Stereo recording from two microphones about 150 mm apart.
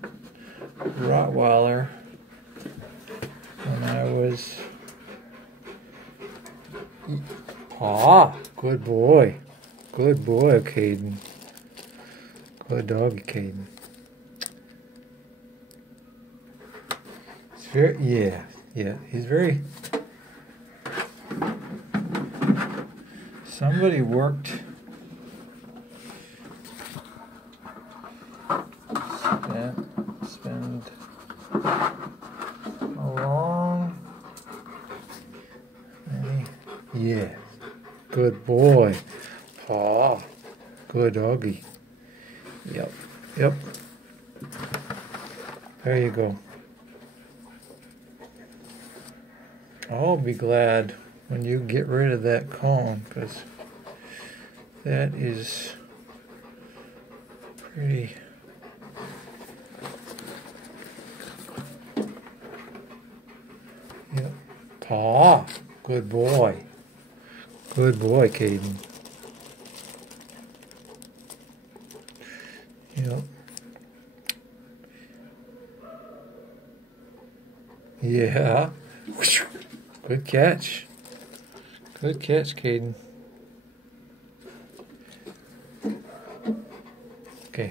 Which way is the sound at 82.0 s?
45° right (ahead or behind).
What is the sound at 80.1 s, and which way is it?
Speech, 65° right (ahead or behind).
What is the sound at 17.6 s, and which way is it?
Speech, 65° right (ahead or behind).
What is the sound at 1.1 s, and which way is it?
Speech, 60° right (ahead or behind).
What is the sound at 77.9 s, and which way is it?
Speech, 70° right (ahead or behind).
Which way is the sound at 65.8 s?
75° right (ahead or behind).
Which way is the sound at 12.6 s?
85° right.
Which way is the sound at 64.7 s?
65° right (ahead or behind).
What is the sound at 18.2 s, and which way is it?
Speech, 80° right.